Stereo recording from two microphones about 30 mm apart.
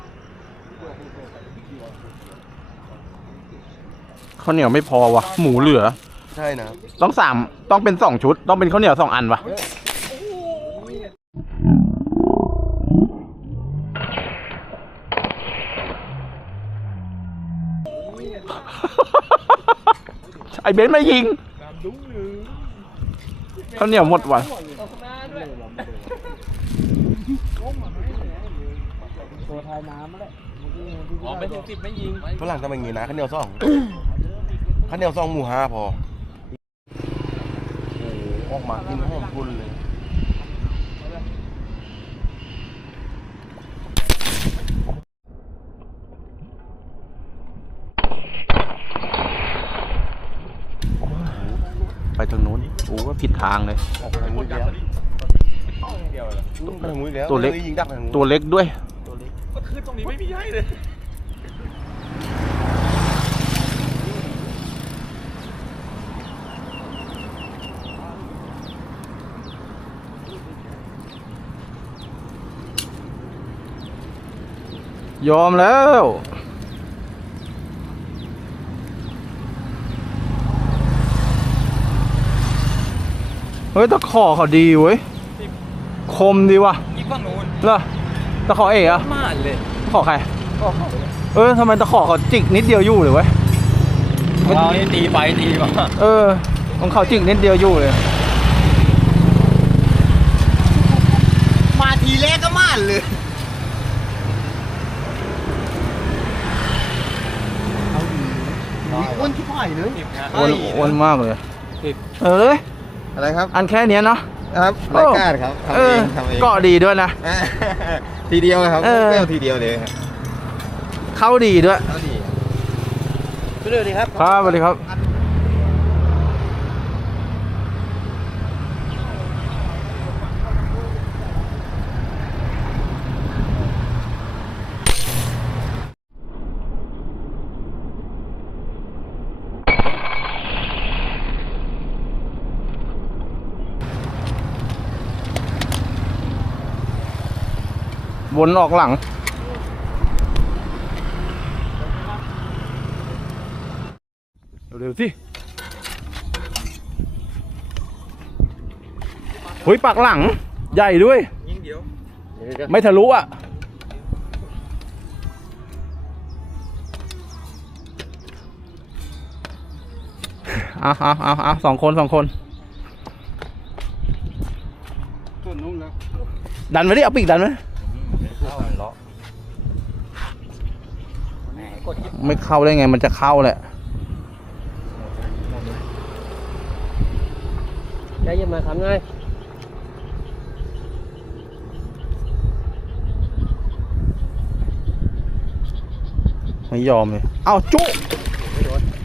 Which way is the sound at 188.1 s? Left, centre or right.
Centre.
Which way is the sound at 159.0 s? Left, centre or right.
Centre.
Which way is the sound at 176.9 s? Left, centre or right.
Centre.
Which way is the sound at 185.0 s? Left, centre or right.
Centre.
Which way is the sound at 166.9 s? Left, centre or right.
Centre.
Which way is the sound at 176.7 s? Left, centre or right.
Centre.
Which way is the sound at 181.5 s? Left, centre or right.
Centre.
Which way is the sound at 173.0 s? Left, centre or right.
Centre.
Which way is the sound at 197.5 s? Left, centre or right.
Centre.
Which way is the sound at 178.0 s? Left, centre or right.
Centre.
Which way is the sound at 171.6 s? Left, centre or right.
Right.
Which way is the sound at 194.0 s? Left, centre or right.
Centre.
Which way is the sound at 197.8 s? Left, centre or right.
Centre.